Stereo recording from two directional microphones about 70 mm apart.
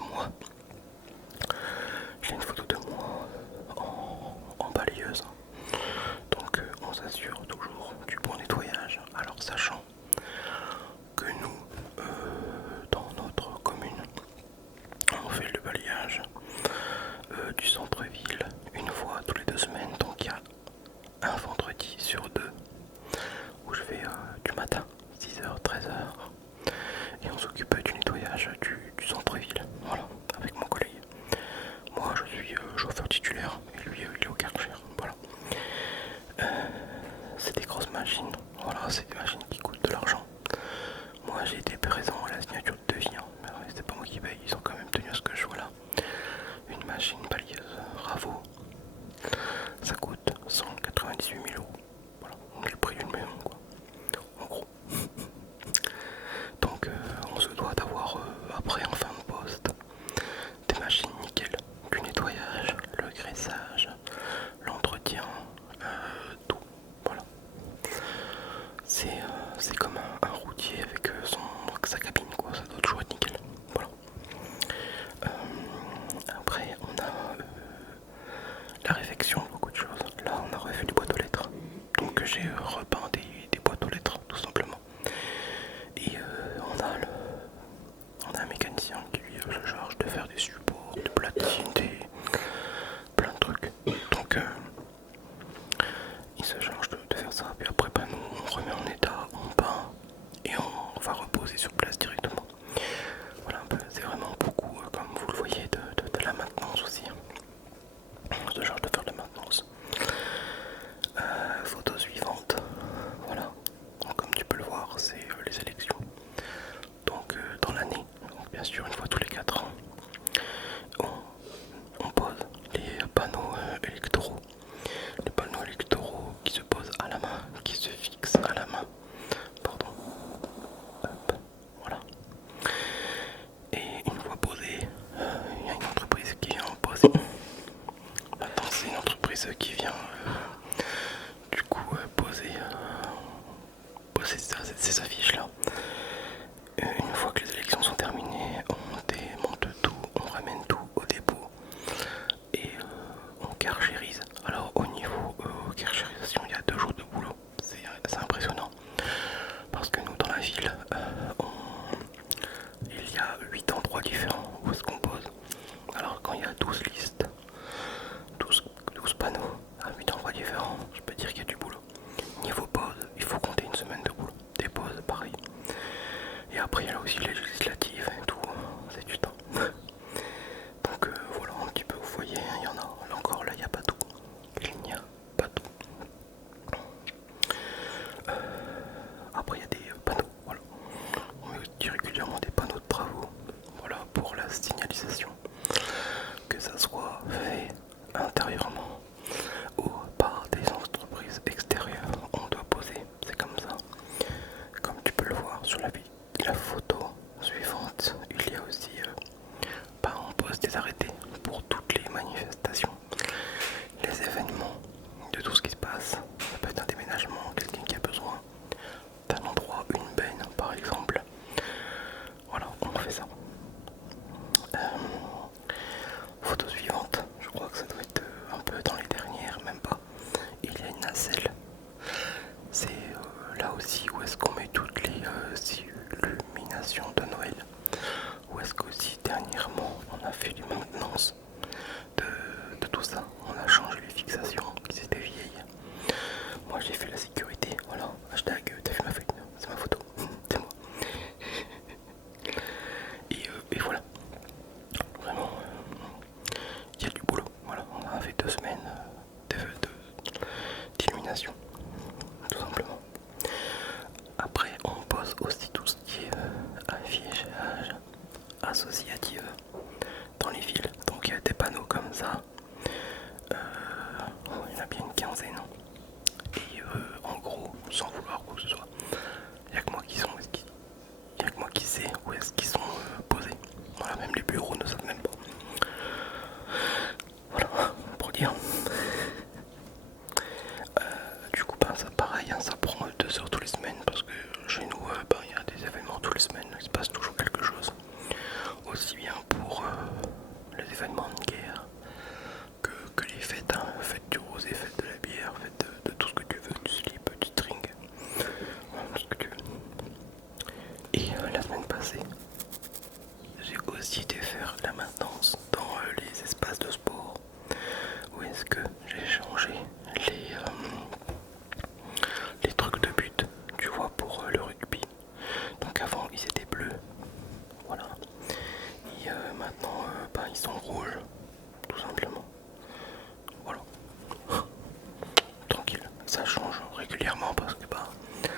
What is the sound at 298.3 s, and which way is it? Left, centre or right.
Whispering, centre.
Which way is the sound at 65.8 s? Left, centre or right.
Centre.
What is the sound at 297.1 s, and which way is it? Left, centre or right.
Whispering, left.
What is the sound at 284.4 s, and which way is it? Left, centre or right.
Whispering, left.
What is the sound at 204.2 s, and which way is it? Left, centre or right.
Whispering, left.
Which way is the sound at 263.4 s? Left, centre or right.
Left.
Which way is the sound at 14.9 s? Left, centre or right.
Centre.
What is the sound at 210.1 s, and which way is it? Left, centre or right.
Whispering, right.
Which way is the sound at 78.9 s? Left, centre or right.
Centre.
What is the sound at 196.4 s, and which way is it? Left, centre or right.
Whispering, left.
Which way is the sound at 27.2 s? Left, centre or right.
Right.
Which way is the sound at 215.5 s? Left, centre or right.
Centre.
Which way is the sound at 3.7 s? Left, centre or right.
Left.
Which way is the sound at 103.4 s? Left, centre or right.
Right.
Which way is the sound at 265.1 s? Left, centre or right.
Right.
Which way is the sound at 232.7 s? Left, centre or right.
Right.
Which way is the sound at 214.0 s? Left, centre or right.
Right.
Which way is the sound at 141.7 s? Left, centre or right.
Centre.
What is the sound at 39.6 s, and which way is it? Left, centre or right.
Whispering, right.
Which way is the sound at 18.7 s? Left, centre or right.
Centre.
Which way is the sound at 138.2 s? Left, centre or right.
Centre.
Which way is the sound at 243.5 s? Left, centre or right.
Right.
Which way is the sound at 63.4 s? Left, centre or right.
Centre.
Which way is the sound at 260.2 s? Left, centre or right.
Centre.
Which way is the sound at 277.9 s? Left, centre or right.
Centre.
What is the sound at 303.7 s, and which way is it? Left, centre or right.
Whispering, left.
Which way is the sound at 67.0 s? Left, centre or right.
Right.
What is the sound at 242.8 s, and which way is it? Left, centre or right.
Whispering, right.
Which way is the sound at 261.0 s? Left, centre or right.
Centre.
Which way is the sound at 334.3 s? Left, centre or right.
Right.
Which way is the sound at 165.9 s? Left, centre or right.
Centre.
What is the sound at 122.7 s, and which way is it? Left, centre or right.
Whispering, centre.